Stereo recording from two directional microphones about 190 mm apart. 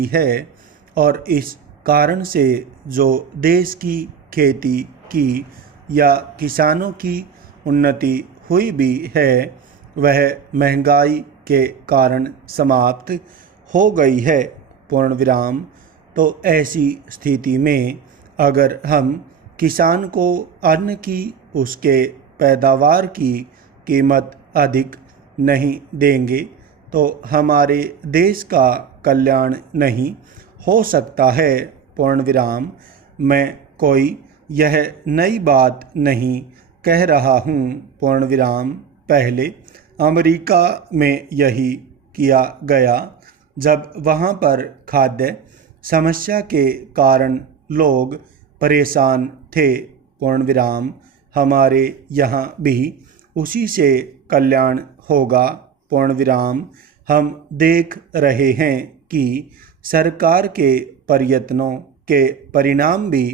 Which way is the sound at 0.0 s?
50° right (ahead or behind).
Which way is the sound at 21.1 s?
50° right (ahead or behind).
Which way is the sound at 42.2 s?
50° right (ahead or behind).